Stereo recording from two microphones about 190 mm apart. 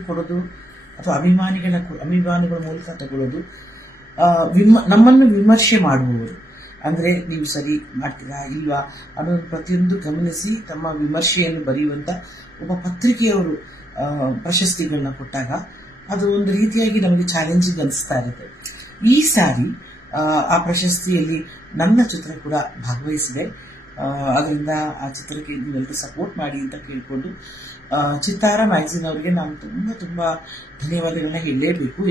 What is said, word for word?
ಕೊಡೋದು ಅಥವಾ ಅಭಿಮಾನಿಗಳ ಅಭಿಮಾನಿಗಳ ಮೂಲಕ ತಗೊಳ್ಳೋದು, ವಿಮ ನಮ್ಮನ್ನು ವಿಮರ್ಶೆ ಮಾಡಬಹುದು. ಅಂದ್ರೆ ನೀವು ಸರಿ ಮಾಡ್ತೀರಾ ಇಲ್ವಾ ಅನ್ನೋದು ಪ್ರತಿಯೊಂದು ಗಮನಿಸಿ ತಮ್ಮ ವಿಮರ್ಶೆಯನ್ನು ಬರೆಯುವಂತ ಒಬ್ಬ ಪತ್ರಿಕೆಯವರು ಪ್ರಶಸ್ತಿಗಳನ್ನ ಕೊಟ್ಟಾಗ ಅದು ಒಂದು ರೀತಿಯಾಗಿ ನಮಗೆ ಚಾಲೆಂಜಿಂಗ್ ಅನಿಸ್ತಾ ಇರುತ್ತೆ. ಈ ಸಾರಿ ಆ ಪ್ರಶಸ್ತಿಯಲ್ಲಿ ನನ್ನ ಚಿತ್ರ ಕೂಡ ಭಾಗವಹಿಸಿದೆ. ಅದರಿಂದ ಆ ಚಿತ್ರಕ್ಕೆ ನೀವೆಲ್ಲರೂ ಸಪೋರ್ಟ್ ಮಾಡಿ ಅಂತ ಕೇಳಿಕೊಂಡು ಚಿತ್ತಾರ ಮ್ಯಾಗಝಿನ್ ಅವರಿಗೆ ನಾನು ತುಂಬಾ ತುಂಬಾ ಧನ್ಯವಾದಗಳನ್ನ ಹೇಳಲೇಬೇಕು.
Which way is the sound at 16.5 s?
15° left (ahead or behind).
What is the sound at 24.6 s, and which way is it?
Speech, 15° left (ahead or behind).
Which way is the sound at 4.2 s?
15° left (ahead or behind).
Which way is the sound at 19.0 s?
15° left (ahead or behind).